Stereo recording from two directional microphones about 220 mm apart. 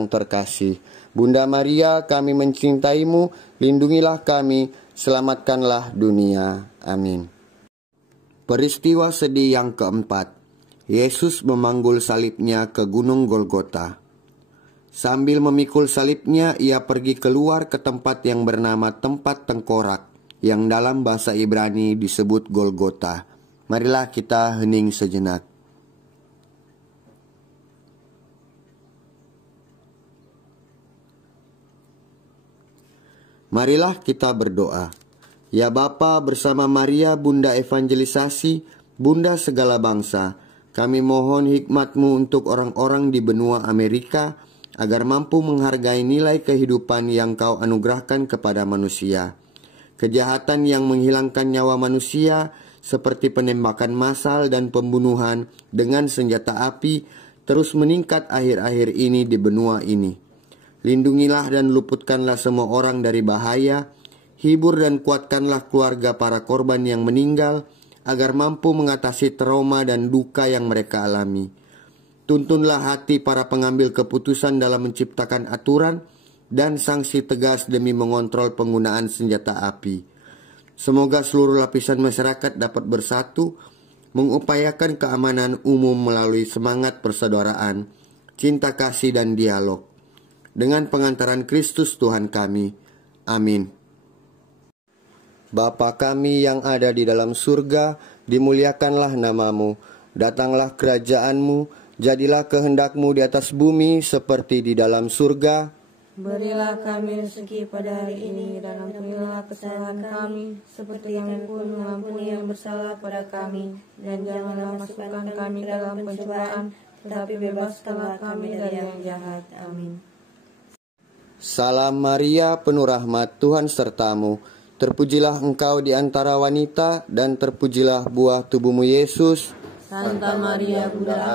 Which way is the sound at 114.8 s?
30° right (ahead or behind).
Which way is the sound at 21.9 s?
30° right (ahead or behind).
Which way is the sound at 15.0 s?
30° right (ahead or behind).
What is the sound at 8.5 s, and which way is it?
Speech, 25° right (ahead or behind).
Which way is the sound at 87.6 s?
35° right (ahead or behind).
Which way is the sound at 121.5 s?
30° right (ahead or behind).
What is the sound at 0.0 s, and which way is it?
Speech, 25° right (ahead or behind).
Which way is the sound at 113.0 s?
20° right (ahead or behind).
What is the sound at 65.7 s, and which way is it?
A man's voice, 35° right (ahead or behind).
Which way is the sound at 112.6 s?
35° right (ahead or behind).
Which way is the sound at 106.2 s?
20° right (ahead or behind).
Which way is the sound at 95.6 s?
30° right (ahead or behind).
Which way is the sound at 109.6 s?
25° right (ahead or behind).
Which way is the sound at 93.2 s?
30° right (ahead or behind).